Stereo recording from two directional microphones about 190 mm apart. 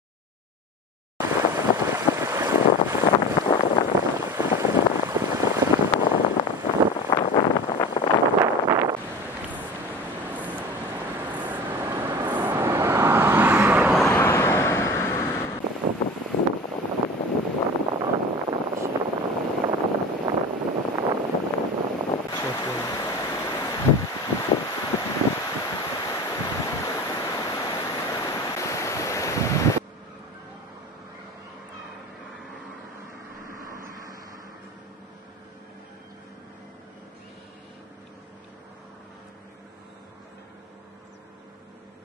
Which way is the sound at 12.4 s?
10° right (ahead or behind).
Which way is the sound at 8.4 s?
15° right (ahead or behind).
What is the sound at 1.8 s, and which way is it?
Boat, 15° right (ahead or behind).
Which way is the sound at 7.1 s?
25° left (ahead or behind).